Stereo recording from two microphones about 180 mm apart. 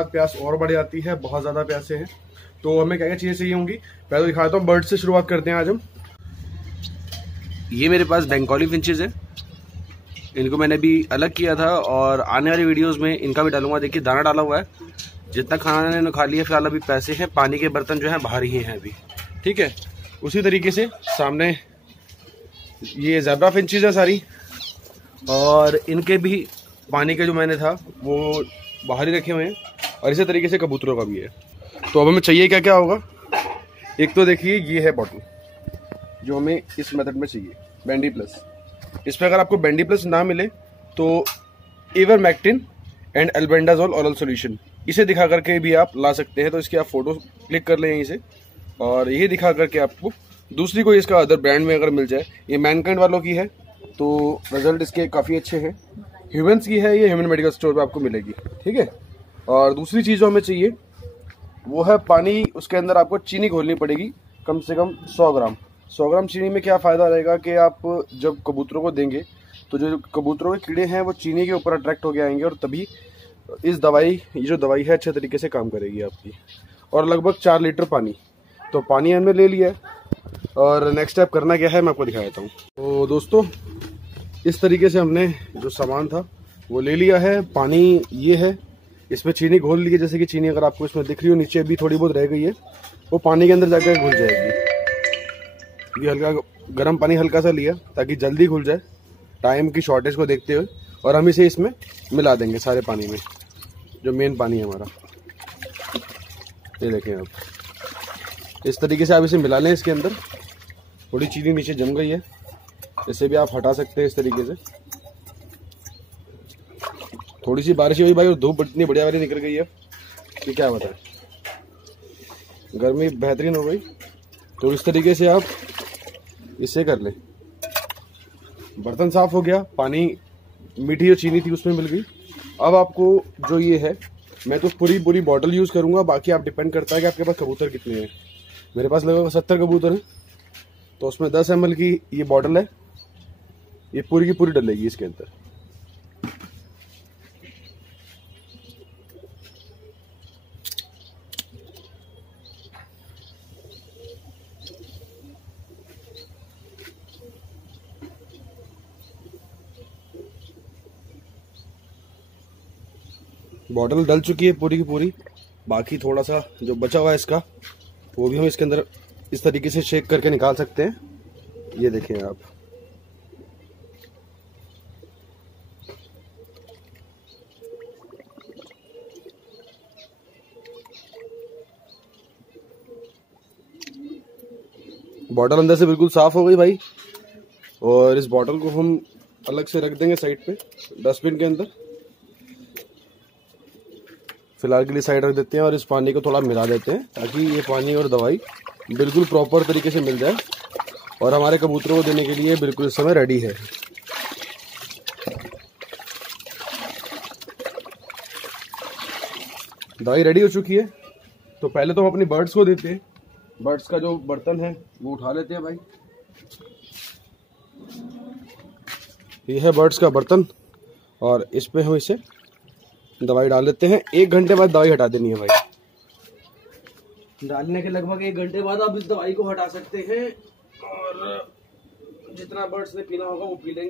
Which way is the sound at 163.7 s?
40° right (ahead or behind).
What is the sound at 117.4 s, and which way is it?
Speech, 35° right (ahead or behind).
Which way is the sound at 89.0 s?
15° right (ahead or behind).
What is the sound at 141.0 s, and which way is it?
Speech, 25° right (ahead or behind).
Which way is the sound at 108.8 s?
25° right (ahead or behind).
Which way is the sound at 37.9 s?
15° left (ahead or behind).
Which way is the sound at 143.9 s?
15° right (ahead or behind).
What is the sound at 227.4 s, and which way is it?
Speech, 50° left (ahead or behind).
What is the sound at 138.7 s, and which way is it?
Speech, 35° right (ahead or behind).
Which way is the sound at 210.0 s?
30° right (ahead or behind).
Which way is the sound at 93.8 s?
55° right (ahead or behind).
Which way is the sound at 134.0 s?
50° right (ahead or behind).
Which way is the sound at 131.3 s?
10° left (ahead or behind).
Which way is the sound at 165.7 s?
55° right (ahead or behind).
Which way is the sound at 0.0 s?
5° right (ahead or behind).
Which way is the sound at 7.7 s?
5° left (ahead or behind).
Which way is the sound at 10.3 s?
5° left (ahead or behind).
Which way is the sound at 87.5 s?
30° right (ahead or behind).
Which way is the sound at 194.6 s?
20° right (ahead or behind).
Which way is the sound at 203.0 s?
20° right (ahead or behind).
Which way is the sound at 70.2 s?
5° left (ahead or behind).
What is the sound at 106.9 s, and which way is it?
Speech, 20° right (ahead or behind).